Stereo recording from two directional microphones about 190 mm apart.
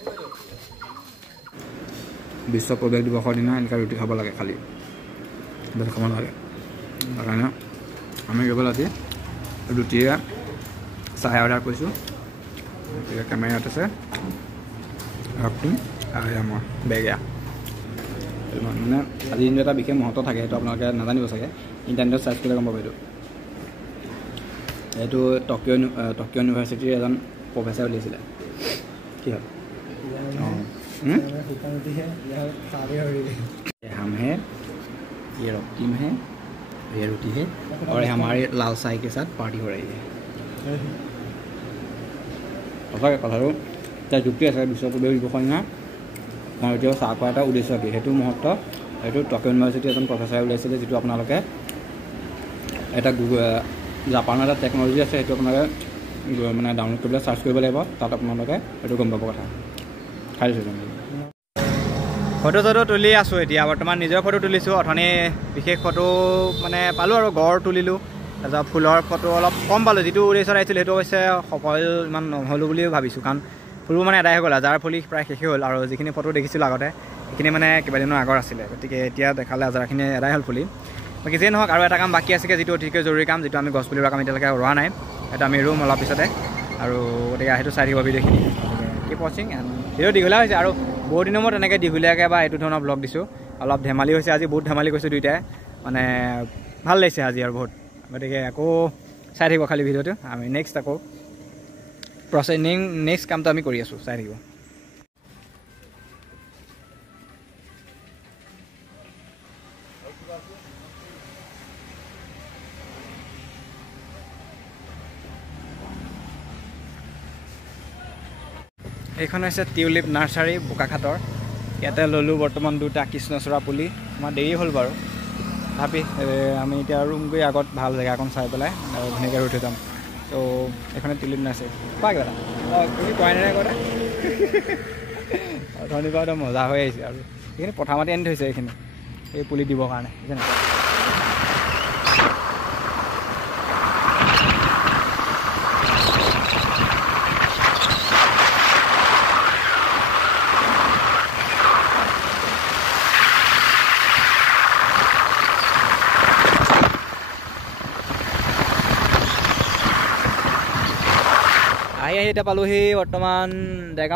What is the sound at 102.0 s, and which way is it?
A man's voice, 5° left (ahead or behind).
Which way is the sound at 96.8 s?
10° left (ahead or behind).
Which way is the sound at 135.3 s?
20° left (ahead or behind).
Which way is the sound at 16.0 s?
15° left (ahead or behind).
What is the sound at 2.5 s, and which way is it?
Speech, 10° left (ahead or behind).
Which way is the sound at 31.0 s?
5° left (ahead or behind).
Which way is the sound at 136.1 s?
5° left (ahead or behind).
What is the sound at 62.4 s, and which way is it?
Speech, centre (ahead or behind).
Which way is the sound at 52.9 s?
10° left (ahead or behind).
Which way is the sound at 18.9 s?
5° left (ahead or behind).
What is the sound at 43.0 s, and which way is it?
Speech, 5° left (ahead or behind).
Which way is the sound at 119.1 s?
5° right (ahead or behind).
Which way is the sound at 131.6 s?
40° left (ahead or behind).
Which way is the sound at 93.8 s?
10° left (ahead or behind).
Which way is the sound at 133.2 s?
45° left (ahead or behind).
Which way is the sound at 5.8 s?
15° left (ahead or behind).